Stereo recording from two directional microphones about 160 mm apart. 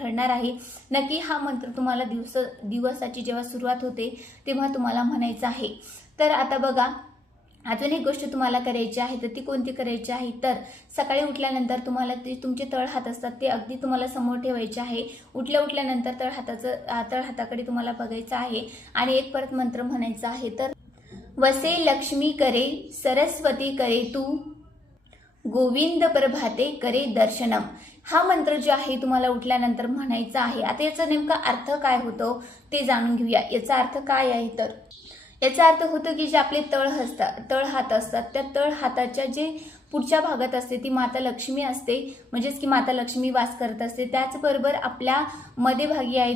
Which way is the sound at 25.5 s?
10° right (ahead or behind).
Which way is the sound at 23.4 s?
10° right (ahead or behind).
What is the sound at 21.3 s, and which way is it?
A woman's voice, 15° right (ahead or behind).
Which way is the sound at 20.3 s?
25° right (ahead or behind).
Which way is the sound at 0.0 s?
10° right (ahead or behind).